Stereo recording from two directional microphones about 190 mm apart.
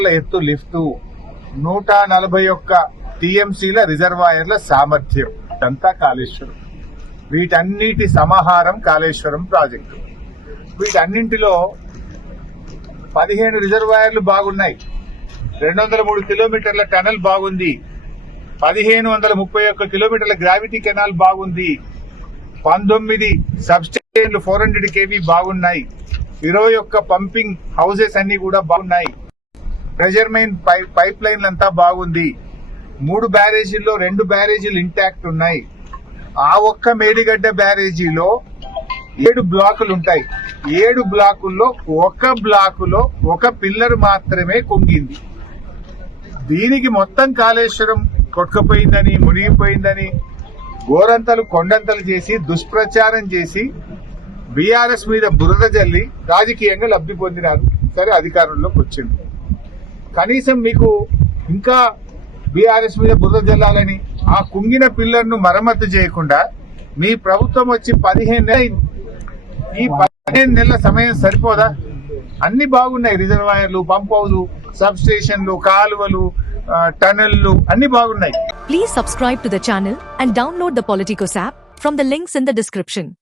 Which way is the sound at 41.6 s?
20° right (ahead or behind).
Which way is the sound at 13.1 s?
25° right (ahead or behind).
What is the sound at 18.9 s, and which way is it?
A man's voice, 20° right (ahead or behind).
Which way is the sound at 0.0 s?
25° right (ahead or behind).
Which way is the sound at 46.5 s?
20° right (ahead or behind).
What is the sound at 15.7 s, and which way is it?
A man's voice, 20° right (ahead or behind).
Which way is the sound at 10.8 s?
20° right (ahead or behind).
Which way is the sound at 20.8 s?
20° right (ahead or behind).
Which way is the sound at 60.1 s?
20° right (ahead or behind).